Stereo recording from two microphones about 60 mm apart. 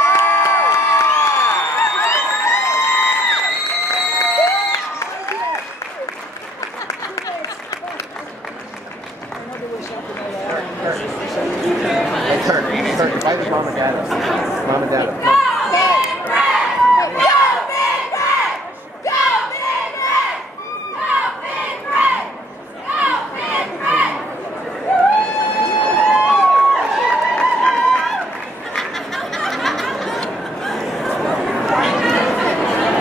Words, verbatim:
Invite his mom and dad up. Mom and dad up. Go Big Red! Go Big Red! Go Big Red! Go Big Red! Go Big Red!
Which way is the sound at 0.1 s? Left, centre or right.
Left.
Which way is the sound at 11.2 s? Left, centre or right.
Centre.